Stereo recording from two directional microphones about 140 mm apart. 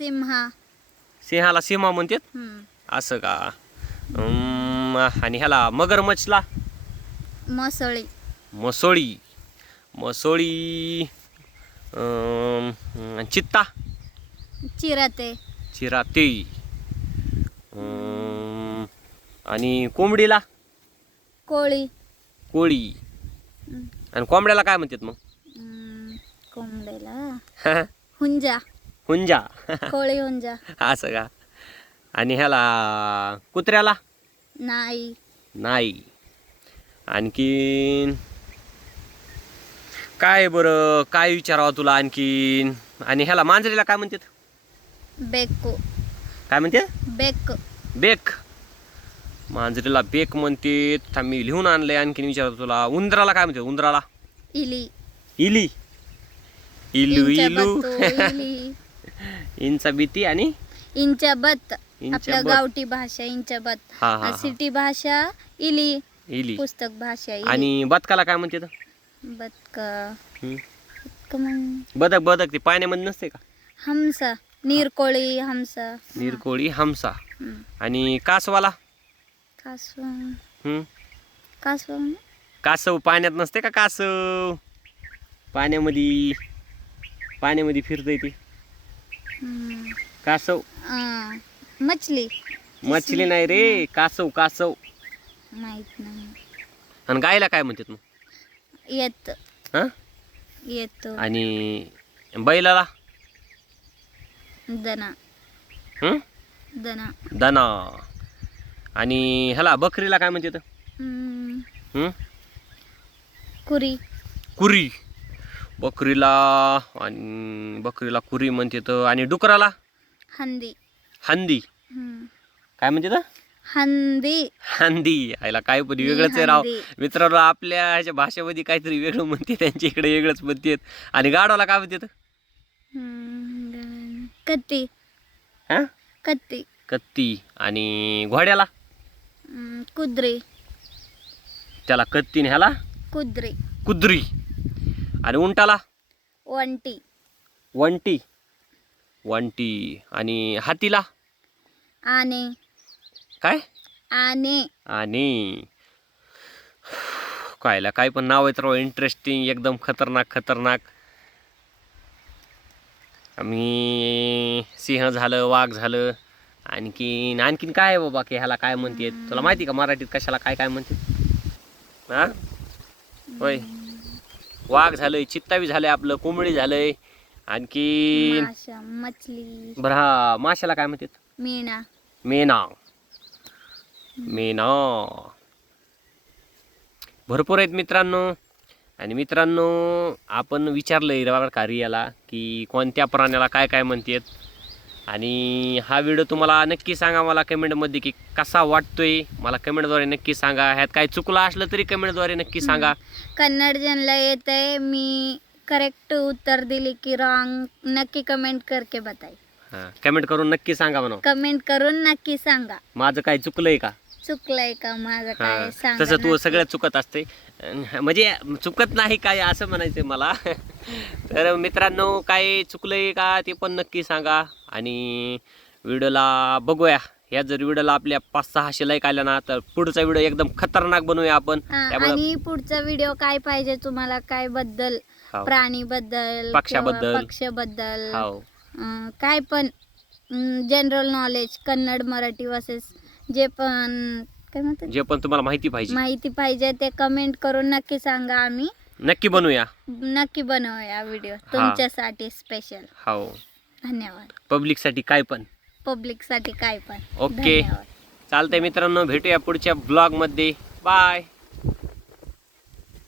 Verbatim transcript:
सिंहा सिंहाला सिंहा म्हणतात असं का? आणि ह्याला मगरमच्छला मसळी मसोळी मसोळी. चित्ता चिराते चिराते. आणि कोंबडीला कोळी कोळी. आणि कोंबड्याला काय म्हणतात मग? कोंबड्याला हुंजा हुंजा कोळी हुंजा असं का? आणि ह्याला कुत्र्याला नाही नाही. आणखीन काय बरं काय विचारावं तुला आणखीन? आणि ह्याला मांजरीला काय म्हणतात? बेको. काय म्हणते? Bake bake. मांजरीला बेक म्हणते. मी लिहून आणलंय. आणखीन विचारतो तुला उंदराला काय म्हणते? उंदराला इली इली इलू इलू. इंचा भीती आणि इंचाबत आपल्या गावठी भाषा इंचाबत. सिटी भाषा इली इली. पुस्तक भाषा इली. आणि बदकाला काय म्हणते? बदका बदक बदक ते पाण्यामध्ये नसते का? हमसा नीरकोळी हमसा नीरकोळी हमसा. आणि कासवाला कासव कासव कासव पाण्यात नसते का? कासव पाण्यामध्ये पाण्यामध्ये फिरतय ते कासव. मछली मछली नाही रे कासव कासव माहित नाही. आणि गायला काय म्हणतात मग? येत येत. आणि बैलाला दना दना दना. आणि ह्याला बकरीला काय म्हणतात? कुरी कुरी बकरीला. आणि बकरीला कुरी म्हणतात. आणि डुकराला हंदी हंदी. काय म्हणतात? हंदी हंदी. आयला काय पण वेगळंच आहे राव मित्रांनो. आपल्या ह्याच्या भाषेमध्ये काहीतरी वेगळं म्हणते त्यांच्या इकडे वेगळंच म्हणतात. आणि गाढवाला काय म्हणतात? कत्ती हा कत्ती कत्ती. आणि घोड्याला कुद्री. त्याला कत्ती ह्याला कुद्री कुद्री. आणि उंटाला वंटी वंटी वंटी. आणि हातीला आने काय आने आने. कायला काय पण नाव आहेत राव इंटरेस्टिंग एकदम खतरनाक खतरनाक. आम्ही सिंह झालं वाघ झालं. आणखीन आणखीन काय आहे बाबा की ह्याला काय म्हणतात तुला माहिती का? मराठीत कशाला काय काय म्हणतात? हा होय वाघ झालंय चित्तावी झालंय आपलं कोंबडी झालंय. आणखी मछली बरं हा माशाला काय म्हणतात? मेना मेना मेना. भरपूर आहेत मित्रांनो. आणि मित्रांनो आपण विचारलंय बरं का रियाला की कोणत्या प्राण्याला काय काय म्हणतात. आणि हा व्हिडिओ तुम्हाला नक्की सांगा मला कमेंटमध्ये की कसा वाटतोय. मला कमेंटद्वारे नक्की सांगा. ह्यात काय चुकलं असलं तरी कमेंटद्वारे नक्की सांगा. कन्नड जनला येत आहे मी करेक्ट उत्तर दिली की रॉंग नक्की कमेंट करके बताई. हां कमेंट करून नक्की सांगा म्हणा. कमेंट करून नक्की सांगा. माझं काय चुकलंय का? चुकलंय का माझं काय सांग. तसं तू सगळं चुकत असते म्हणजे चुकत नाही काय असं म्हणायचं मला. तर मित्रांनो काय चुकलंय का ते पण नक्की सांगा. आणि व्हिडिओला बघूया. या जर व्हिडिओला आपल्या पाच सहाशे लाईक आल्या ना तर पुढचा व्हिडिओ एकदम खतरनाक बनवूया आपण. आणि पुढचा व्हिडिओ काय पाहिजे तुम्हाला काय बद्दल प्राणी बद्दल पक्षाबद्दल पक्षाबद्दल काय पण general knowledge Kannada Marathi versus जे पण काय म्हणतात जे पण तुम्हाला माहिती पाहिजे माहिती पाहिजे ते कमेंट करून नक्की सांगा. आम्ही नक्की बनवूया नक्की बनवूया व्हिडिओ तुमच्यासाठी स्पेशल. हो धन्यवाद. पब्लिक साठी काय पण पब्लिक साठी काय पण. ओके चालतंय मित्रांनो भेटूया पुढच्या ब्लॉग मध्ये. बाय.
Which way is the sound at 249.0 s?
5° left (ahead or behind).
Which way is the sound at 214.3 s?
25° left (ahead or behind).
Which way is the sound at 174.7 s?
Centre (ahead or behind).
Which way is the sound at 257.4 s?
Centre (ahead or behind).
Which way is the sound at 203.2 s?
25° left (ahead or behind).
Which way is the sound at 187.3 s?
5° left (ahead or behind).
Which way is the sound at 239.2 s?
30° left (ahead or behind).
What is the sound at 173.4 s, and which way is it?
Speech, centre (ahead or behind).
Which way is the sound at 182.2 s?
10° left (ahead or behind).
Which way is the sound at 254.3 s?
Centre (ahead or behind).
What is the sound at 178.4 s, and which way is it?
Speech, 35° left (ahead or behind).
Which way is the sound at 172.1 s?
5° right (ahead or behind).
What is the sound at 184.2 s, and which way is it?
Speech, centre (ahead or behind).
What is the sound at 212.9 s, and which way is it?
Speech, 10° left (ahead or behind).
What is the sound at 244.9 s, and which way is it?
Speech, centre (ahead or behind).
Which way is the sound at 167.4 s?
5° left (ahead or behind).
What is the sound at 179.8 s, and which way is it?
Speech, 5° left (ahead or behind).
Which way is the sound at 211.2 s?
25° left (ahead or behind).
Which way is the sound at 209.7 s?
5° right (ahead or behind).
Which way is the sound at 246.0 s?
30° left (ahead or behind).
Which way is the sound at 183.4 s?
30° left (ahead or behind).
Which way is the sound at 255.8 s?
25° left (ahead or behind).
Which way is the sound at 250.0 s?
30° left (ahead or behind).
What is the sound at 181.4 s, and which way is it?
Speech, 30° left (ahead or behind).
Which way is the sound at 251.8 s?
30° left (ahead or behind).